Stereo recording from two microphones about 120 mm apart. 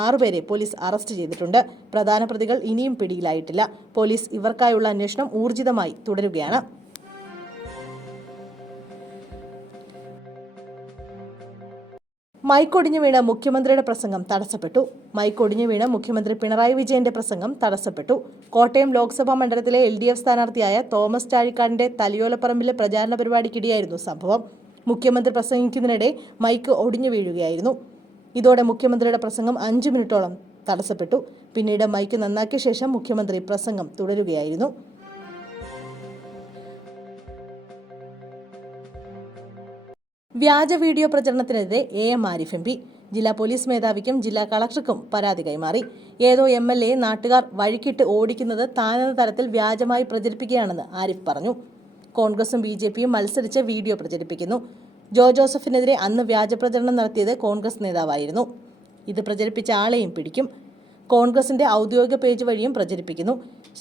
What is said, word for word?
ആറുപേരെ police arrest ചെയ്തിട്ടുണ്ട്. പ്രധാന പ്രതികൾ ഇനിയും പിടിയിലായിട്ടില്ല. പോലീസ് ഇവർക്കായുള്ള അന്വേഷണം ഊർജിതമായി തുടരുകയാണ്. മൈക്കൊടിഞ്ഞു വീണ മുഖ്യമന്ത്രിയുടെ പ്രസംഗം തടസ്സപ്പെട്ടു. മൈക്കൊടിഞ്ഞു വീണ മുഖ്യമന്ത്രി പിണറായി വിജയന്റെ പ്രസംഗം തടസ്സപ്പെട്ടു. കോട്ടയം ലോക്സഭാ മണ്ഡലത്തിലെ എൽ ഡി എഫ് സ്ഥാനാർത്ഥിയായ തോമസ് ചാഴിക്കാടിന്റെ തലയോലപ്പറമ്പിലെ പ്രചാരണ പരിപാടിക്കിടെയായിരുന്നു സംഭവം. മുഖ്യമന്ത്രി പ്രസംഗിക്കുന്നതിനിടെ മൈക്ക് ഒടിഞ്ഞു വീഴുകയായിരുന്നു. ഇതോടെ മുഖ്യമന്ത്രിയുടെ പ്രസംഗം അഞ്ചു മിനിറ്റോളം തടസ്സപ്പെട്ടു. പിന്നീട് മൈക്ക് നന്നാക്കിയ ശേഷം മുഖ്യമന്ത്രി പ്രസംഗം തുടരുകയായിരുന്നു. വ്യാജ video പ്രചരണത്തിനെതിരെ A M Arif M P ജില്ലാ പോലീസ് മേധാവിക്കും ജില്ലാ കളക്ടർക്കും പരാതി കൈമാറി. ഏതോ എം എൽ എ നാട്ടുകാർ വഴിക്കിട്ട് ഓടിക്കുന്നത് താനെന്ന തരത്തിൽ വ്യാജമായി പ്രചരിപ്പിക്കുകയാണെന്ന് ആരിഫ് പറഞ്ഞു. കോൺഗ്രസും ബി ജെ പിയും മത്സരിച്ച് വീഡിയോ പ്രചരിപ്പിക്കുന്നു. ജോ ജോസഫിനെതിരെ അന്ന് വ്യാജ പ്രചരണം നടത്തിയത് കോൺഗ്രസ് നേതാവായിരുന്നു. ഇത് പ്രചരിപ്പിച്ച ആളെയും പിടിക്കും. കോൺഗ്രസിന്റെ ഔദ്യോഗിക പേജ് വഴിയും പ്രചരിപ്പിക്കുന്നു.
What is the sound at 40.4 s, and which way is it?
A woman's voice, 25° right (ahead or behind).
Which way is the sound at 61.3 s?
30° right (ahead or behind).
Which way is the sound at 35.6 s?
Centre (ahead or behind).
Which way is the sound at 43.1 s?
25° right (ahead or behind).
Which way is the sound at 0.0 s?
30° right (ahead or behind).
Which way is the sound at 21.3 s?
30° right (ahead or behind).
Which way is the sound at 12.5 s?
30° right (ahead or behind).